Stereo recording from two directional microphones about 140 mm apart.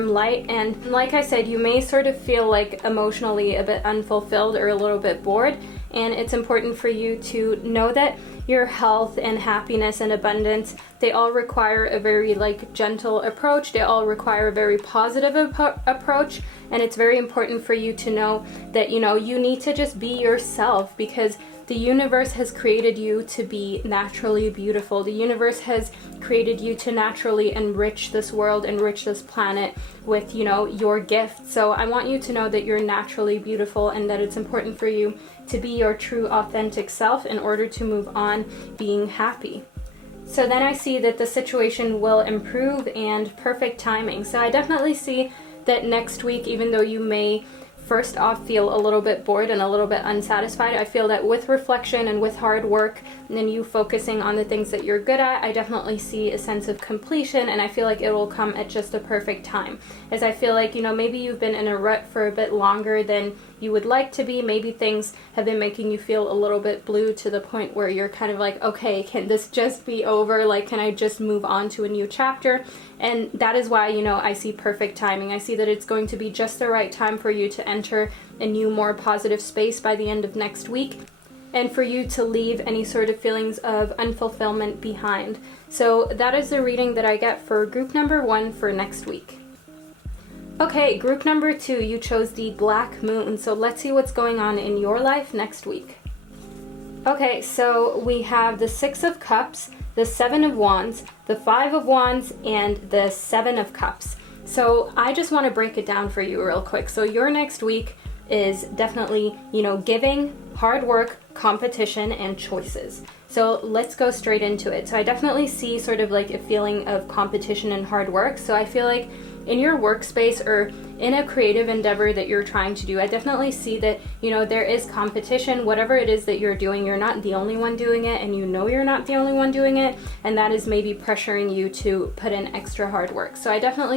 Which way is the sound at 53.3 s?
30° left (ahead or behind).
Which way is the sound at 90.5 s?
30° left (ahead or behind).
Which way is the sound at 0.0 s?
30° left (ahead or behind).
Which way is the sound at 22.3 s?
30° left (ahead or behind).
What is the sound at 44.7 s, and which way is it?
A woman's voice, 30° left (ahead or behind).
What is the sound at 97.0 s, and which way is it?
A woman's voice, 30° left (ahead or behind).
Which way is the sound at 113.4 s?
35° left (ahead or behind).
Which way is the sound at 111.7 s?
30° left (ahead or behind).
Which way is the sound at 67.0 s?
35° left (ahead or behind).